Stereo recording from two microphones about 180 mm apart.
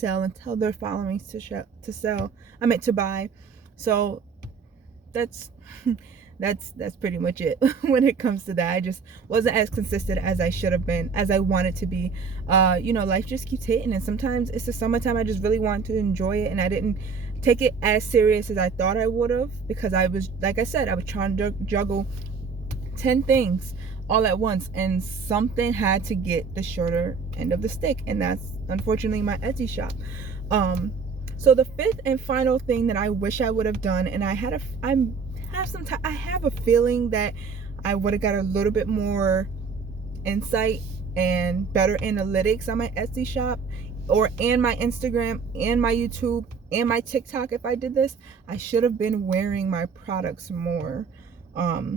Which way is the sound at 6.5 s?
15° right (ahead or behind).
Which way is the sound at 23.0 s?
15° right (ahead or behind).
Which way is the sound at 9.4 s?
15° right (ahead or behind).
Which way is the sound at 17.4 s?
15° right (ahead or behind).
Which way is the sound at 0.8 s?
15° right (ahead or behind).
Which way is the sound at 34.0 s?
15° right (ahead or behind).